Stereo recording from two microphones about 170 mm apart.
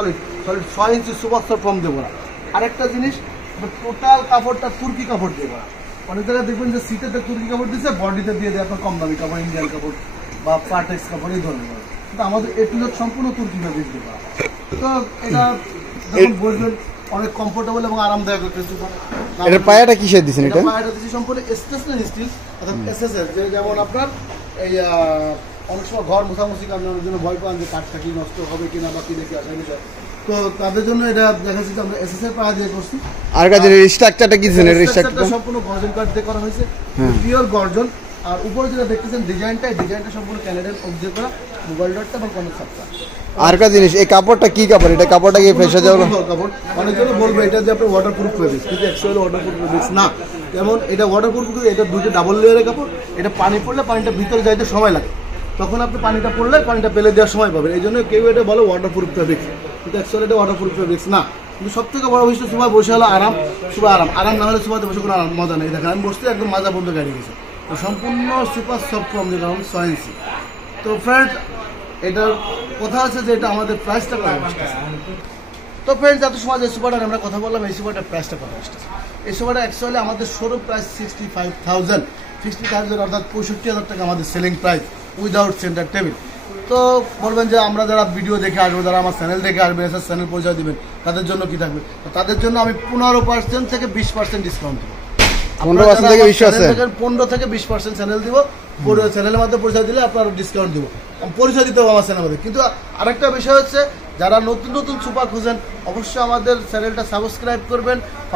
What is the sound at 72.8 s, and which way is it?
A man's voice, centre (ahead or behind).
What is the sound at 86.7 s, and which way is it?
A man's voice, centre (ahead or behind).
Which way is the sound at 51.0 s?
15° left (ahead or behind).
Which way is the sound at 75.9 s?
Centre (ahead or behind).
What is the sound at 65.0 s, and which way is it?
A man's voice, 5° left (ahead or behind).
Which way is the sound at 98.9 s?
20° right (ahead or behind).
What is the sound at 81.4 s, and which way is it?
A man's voice, 30° right (ahead or behind).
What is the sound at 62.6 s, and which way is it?
A man's voice, 35° left (ahead or behind).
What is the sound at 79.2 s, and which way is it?
Speech, 5° right (ahead or behind).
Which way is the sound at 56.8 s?
30° left (ahead or behind).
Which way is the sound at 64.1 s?
Centre (ahead or behind).